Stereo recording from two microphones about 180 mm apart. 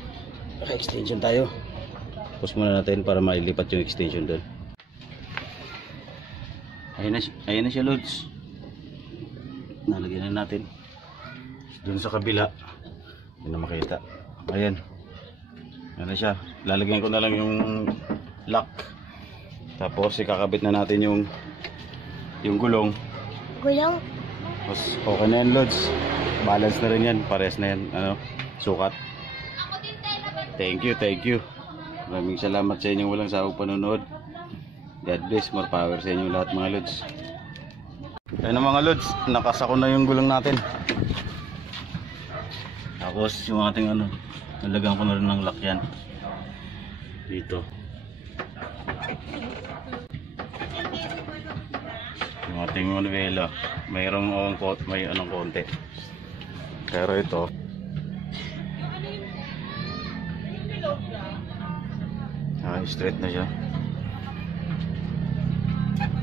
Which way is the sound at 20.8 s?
20° left (ahead or behind).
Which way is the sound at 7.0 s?
Centre (ahead or behind).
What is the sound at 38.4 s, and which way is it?
Speech, 5° right (ahead or behind).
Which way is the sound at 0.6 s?
20° left (ahead or behind).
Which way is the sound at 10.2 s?
5° right (ahead or behind).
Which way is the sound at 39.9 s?
15° left (ahead or behind).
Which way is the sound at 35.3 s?
Centre (ahead or behind).